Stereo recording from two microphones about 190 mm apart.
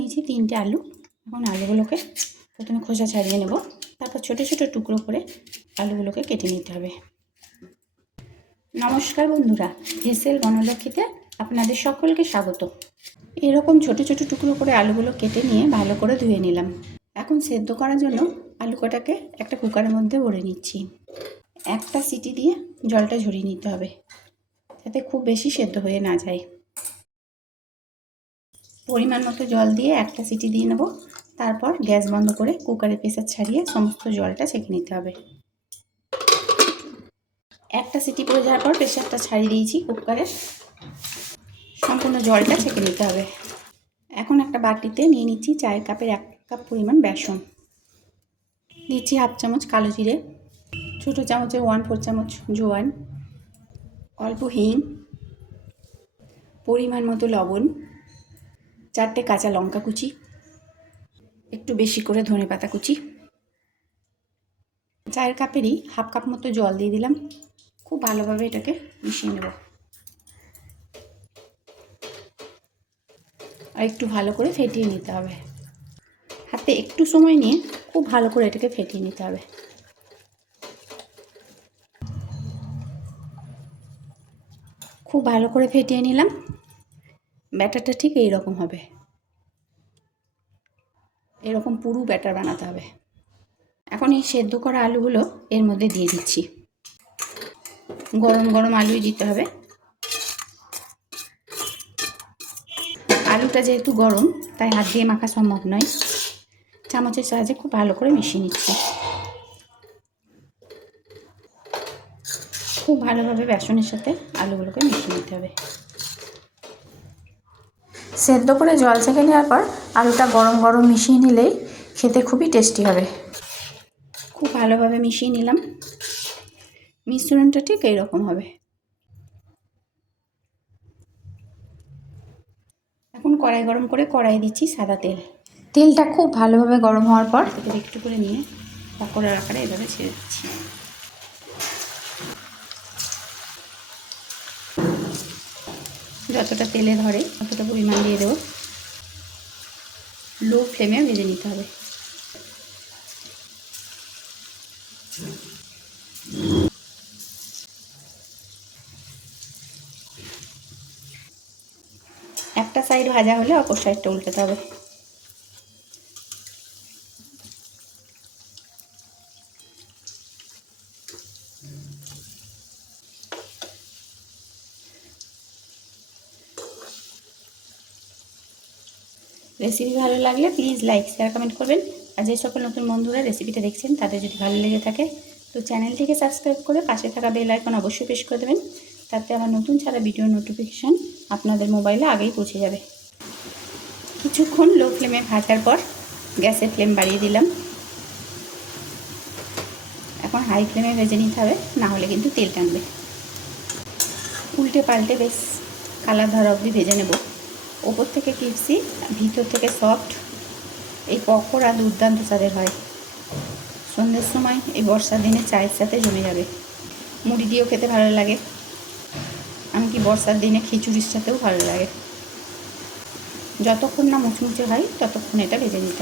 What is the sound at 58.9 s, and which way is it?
A woman's voice, 40° right (ahead or behind).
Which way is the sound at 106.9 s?
40° right (ahead or behind).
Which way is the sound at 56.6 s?
35° right (ahead or behind).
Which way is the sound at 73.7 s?
40° right (ahead or behind).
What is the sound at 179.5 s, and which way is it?
A woman's voice, 30° right (ahead or behind).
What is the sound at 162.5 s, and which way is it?
Speech, 45° right (ahead or behind).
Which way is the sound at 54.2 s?
40° right (ahead or behind).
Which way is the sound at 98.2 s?
45° right (ahead or behind).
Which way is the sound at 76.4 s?
40° right (ahead or behind).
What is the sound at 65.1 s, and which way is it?
A woman's voice, 35° right (ahead or behind).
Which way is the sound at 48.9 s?
45° right (ahead or behind).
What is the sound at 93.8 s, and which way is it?
A woman's voice, 55° right (ahead or behind).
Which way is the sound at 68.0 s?
60° right (ahead or behind).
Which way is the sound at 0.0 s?
35° right (ahead or behind).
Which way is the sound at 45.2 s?
35° right (ahead or behind).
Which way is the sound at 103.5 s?
50° right (ahead or behind).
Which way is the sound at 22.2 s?
40° right (ahead or behind).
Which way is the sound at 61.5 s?
50° right (ahead or behind).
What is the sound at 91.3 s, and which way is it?
Speech, 40° right (ahead or behind).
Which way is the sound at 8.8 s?
40° right (ahead or behind).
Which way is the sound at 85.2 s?
40° right (ahead or behind).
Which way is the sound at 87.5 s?
45° right (ahead or behind).